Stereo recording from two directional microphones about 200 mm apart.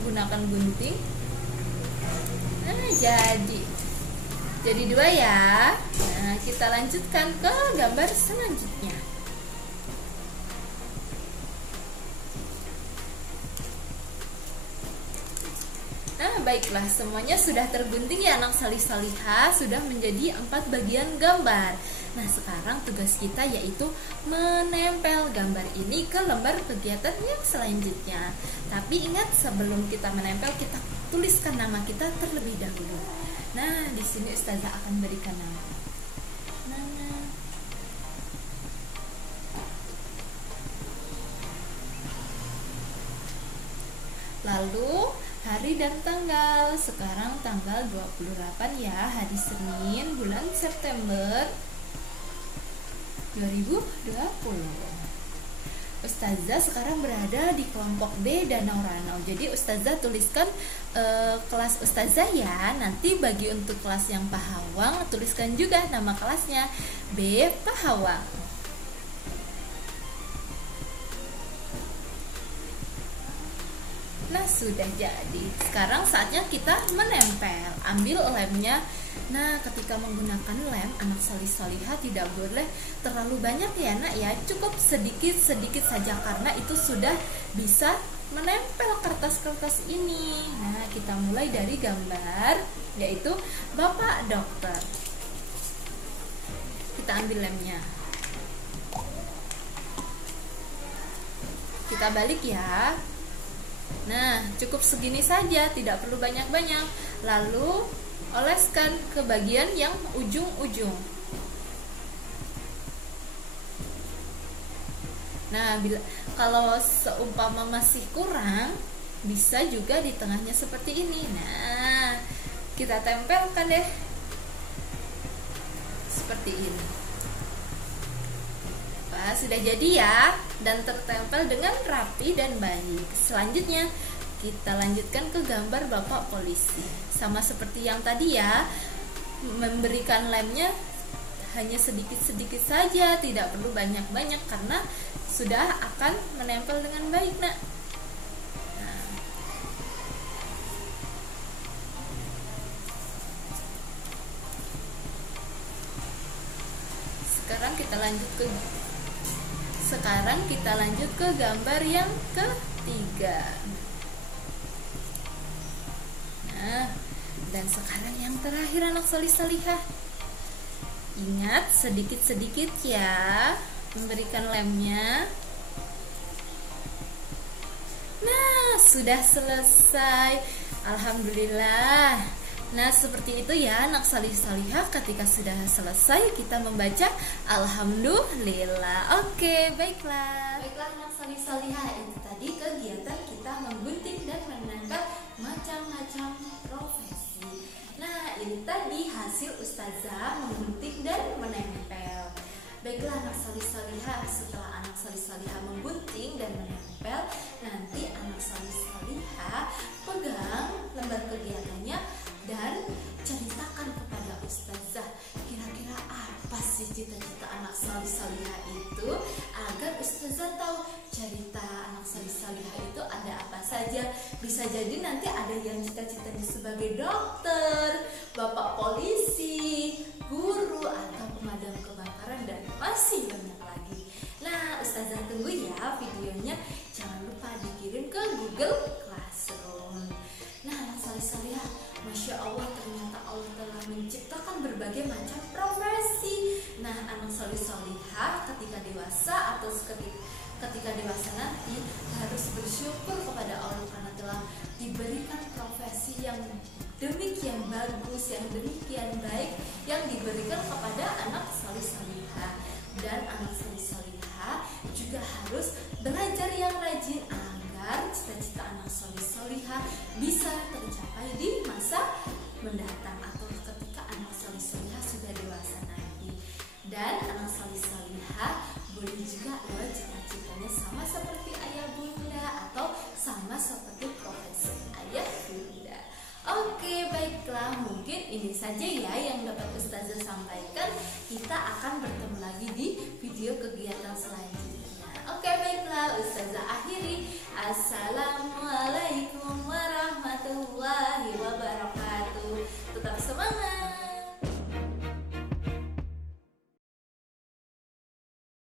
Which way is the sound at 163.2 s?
60° right (ahead or behind).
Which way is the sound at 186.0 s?
60° right (ahead or behind).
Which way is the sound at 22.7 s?
55° right (ahead or behind).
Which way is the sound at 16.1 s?
55° right (ahead or behind).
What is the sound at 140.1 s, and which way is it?
A woman's voice, 60° right (ahead or behind).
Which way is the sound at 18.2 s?
55° right (ahead or behind).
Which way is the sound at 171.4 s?
55° right (ahead or behind).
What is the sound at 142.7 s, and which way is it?
A woman's voice, 60° right (ahead or behind).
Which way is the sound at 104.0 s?
60° right (ahead or behind).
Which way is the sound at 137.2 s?
60° right (ahead or behind).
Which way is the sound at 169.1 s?
55° right (ahead or behind).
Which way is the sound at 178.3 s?
55° right (ahead or behind).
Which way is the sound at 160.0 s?
60° right (ahead or behind).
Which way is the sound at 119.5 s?
55° right (ahead or behind).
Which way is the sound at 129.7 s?
60° right (ahead or behind).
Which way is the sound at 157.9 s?
55° right (ahead or behind).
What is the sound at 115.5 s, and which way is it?
A woman's voice, 55° right (ahead or behind).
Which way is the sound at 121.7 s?
55° right (ahead or behind).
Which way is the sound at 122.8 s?
60° right (ahead or behind).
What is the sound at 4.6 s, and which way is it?
A woman's voice, 60° right (ahead or behind).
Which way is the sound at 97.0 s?
60° right (ahead or behind).